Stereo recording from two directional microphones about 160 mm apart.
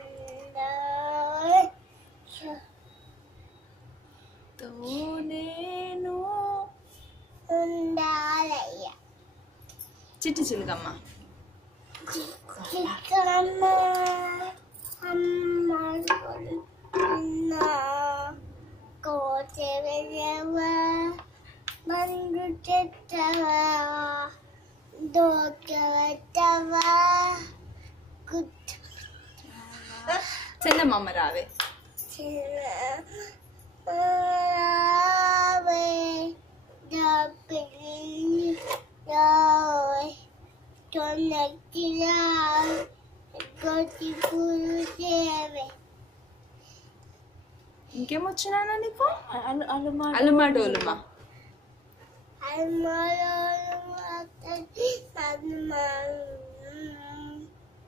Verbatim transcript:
నేను ఉండాలయ్యా. చిట్టి చిలుకమ్మ చిలుకమ్మ అమ్మ కోచె వెళ్ళవా మందు చెట్టవా దోకవట్టవా కుట్ చందమామ రావే రావే దాపిలి రావే తొన్నకిలా గొట్టి పురుషేవే. ఇంకేమొచ్చినా నీకు? అలుమా డోలుమా అలుమా డోలుమా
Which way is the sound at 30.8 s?
10° left (ahead or behind).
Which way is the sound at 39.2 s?
10° right (ahead or behind).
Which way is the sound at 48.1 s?
5° left (ahead or behind).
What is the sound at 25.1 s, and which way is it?
Child singing, 25° right (ahead or behind).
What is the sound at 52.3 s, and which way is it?
Child singing, 20° right (ahead or behind).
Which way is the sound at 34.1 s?
15° right (ahead or behind).